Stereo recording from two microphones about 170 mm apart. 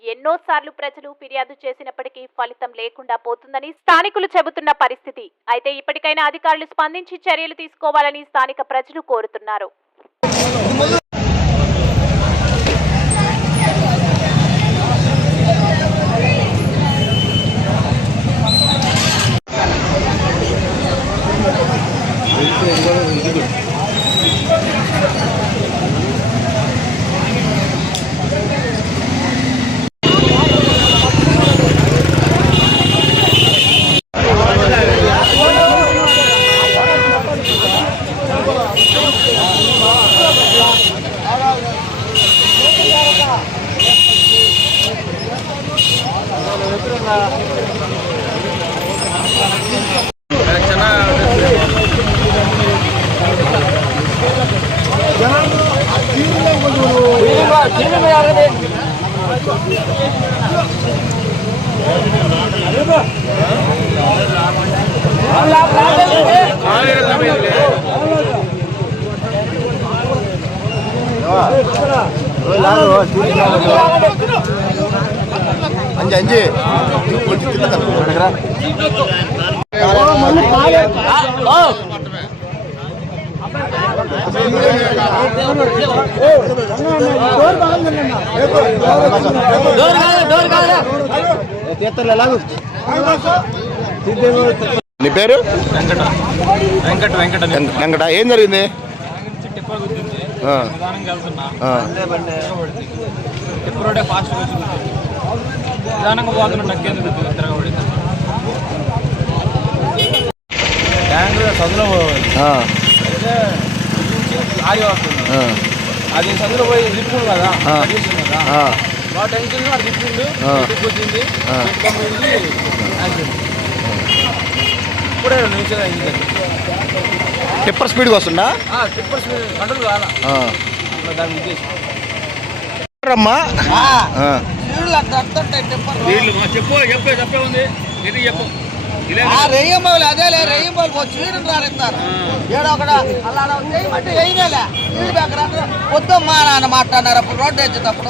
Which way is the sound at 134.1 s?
20° right (ahead or behind).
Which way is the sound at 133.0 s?
15° right (ahead or behind).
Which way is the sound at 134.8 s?
Centre (ahead or behind).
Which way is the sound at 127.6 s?
10° right (ahead or behind).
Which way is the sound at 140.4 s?
35° right (ahead or behind).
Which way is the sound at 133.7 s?
5° right (ahead or behind).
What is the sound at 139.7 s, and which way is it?
Speech, 10° right (ahead or behind).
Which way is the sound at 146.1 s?
5° right (ahead or behind).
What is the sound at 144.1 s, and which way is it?
Speech, centre (ahead or behind).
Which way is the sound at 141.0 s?
5° right (ahead or behind).